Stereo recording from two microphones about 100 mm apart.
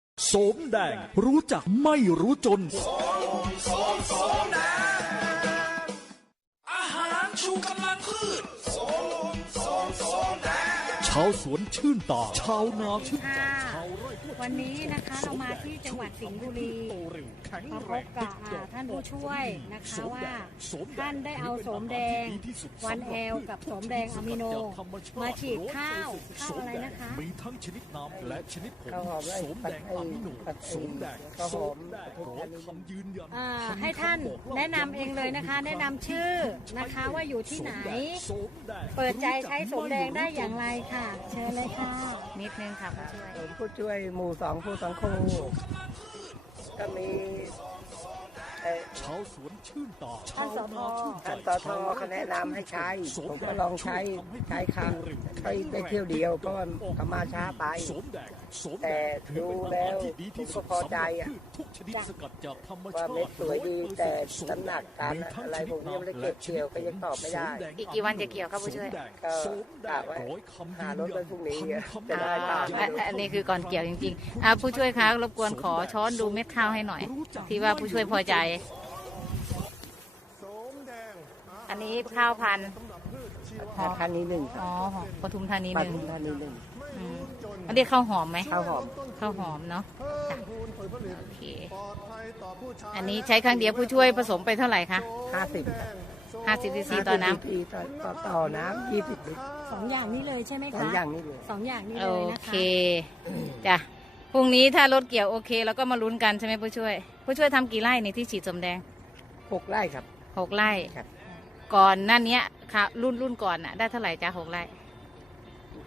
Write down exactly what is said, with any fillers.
โสมแดงรู้จักไม่รู้จนโสมโสมโสมแดงอาหารชูกำลังพืชโสมโสมโสมแดงชาวสวนชื่นตาชาวนาชื่นใจวันนี้นะคะเรามาที่จังหวัดสิงห์บุรีมาพบกับท่านผู้ช่วยนะคะว่าท่านได้เอาโสมแดงวันแอลกับโสมแดงอะมิโนมาฉีดข้าวข้าวอะไรนะคะมีทั้งชนิดน้ำและชนิดผงโสมแดงอะมิโนโสมแดงโสมแดงพร้อมคำยืนยันให้ท่านแนะนำเองเลยนะคะแนะนำชื่อนะคะว่าอยู่ที่ไหนเปิดใจใช้โสมแดงได้อย่างไรค่ะเชิญเลยค่ะนิดนึงค่ะผู้ช่วยผู้ช่วยหมู่สองผู้สังคูก็มีชาวสวนชื่นตาท่านสทท่านสทเขาแนะนำให้ใช้ผมก็ลองใช้ใช้ครั้งใช้ได้เที่ยวเดียวเพราะเขามาช้าไปแต่ดูแล้วผมก็พอใจอ่ะว่าเม็ดสวยดีแต่น้ำหนักการอะไรผมยังไม่ได้เก็บเกี่ยวก็ยังตอบไม่ได้อีกกี่วันจะเกี่ยวครับผู้ช่วยก็กะไว้หารถไปพรุ่งนี้จะได้ตามอันนี้คือก่อนเกี่ยวจริงๆอ่ะผู้ช่วยคะรบกวนขอช้อนดูเม็ดข้าวให้หน่อยที่ว่าผู้ช่วยพอใจอันนี้ข้าวพันธุ์พันธุ์นี้หนึ่งอ๋อปทุมธานีหนึ่งธานีหนึ่งอันนี้ข้าวหอมไหมข้าวหอมข้าวหอมเนาะโอเคอันนี้ใช้ครั้งเดียวผู้ช่วยผสมไปเท่าไหร่คะห้าสิบห้าสิบซีซีต่อน้ำต่อต่อน้ำยี่สิบลิตรสองอย่างนี้เลยใช่ไหมคะสองอย่างนี้เลยสองอย่างนี้เลยนะคะโอเคจ้ะพรุ่งนี้ถ้ารถเกี่ยวโอเคแล้วก็มาลุ้นกันใช่ไหมผู้ช่วยผู้ช่วยทำกี่ไร่ในที่ฉีดโสมแดงหกไร่ครับหกไร่ก่อนหน้านี้ค่ะรุ่นรุ่นก่อนน่ะได้เท่าไหร่จ้าหกไร่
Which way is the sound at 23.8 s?
Centre (ahead or behind).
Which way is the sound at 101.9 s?
5° right (ahead or behind).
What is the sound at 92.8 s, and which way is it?
A woman's voice, centre (ahead or behind).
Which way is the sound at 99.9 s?
45° right (ahead or behind).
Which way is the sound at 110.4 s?
5° right (ahead or behind).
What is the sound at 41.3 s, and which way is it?
Speech, 35° right (ahead or behind).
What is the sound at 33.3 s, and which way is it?
Speech, 30° right (ahead or behind).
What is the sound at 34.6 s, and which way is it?
Speech, 5° right (ahead or behind).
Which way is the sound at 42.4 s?
Centre (ahead or behind).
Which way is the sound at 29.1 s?
Centre (ahead or behind).